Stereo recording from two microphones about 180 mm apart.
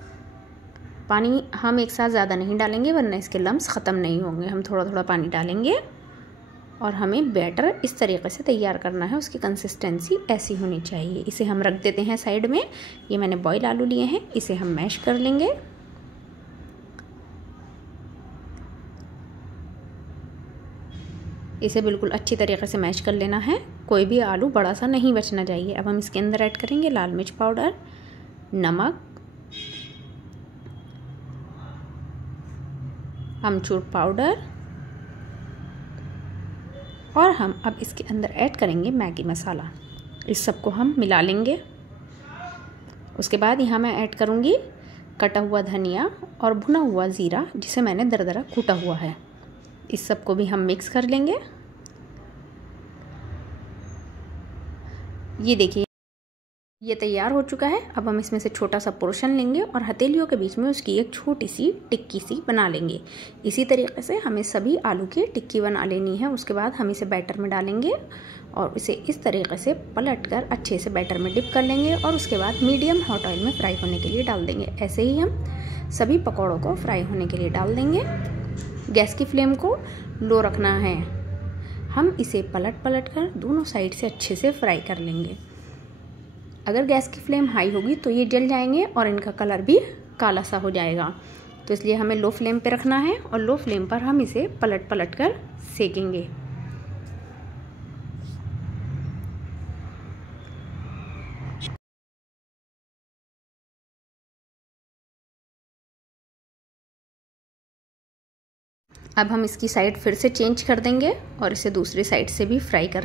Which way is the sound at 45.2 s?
30° right (ahead or behind).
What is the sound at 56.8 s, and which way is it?
Speech, 20° right (ahead or behind).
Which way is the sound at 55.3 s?
30° right (ahead or behind).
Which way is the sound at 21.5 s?
30° right (ahead or behind).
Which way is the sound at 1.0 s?
20° right (ahead or behind).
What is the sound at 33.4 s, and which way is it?
A woman's voice, 25° right (ahead or behind).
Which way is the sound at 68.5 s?
20° right (ahead or behind).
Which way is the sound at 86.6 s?
20° right (ahead or behind).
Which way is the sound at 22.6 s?
30° right (ahead or behind).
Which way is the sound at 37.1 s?
35° right (ahead or behind).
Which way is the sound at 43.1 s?
30° right (ahead or behind).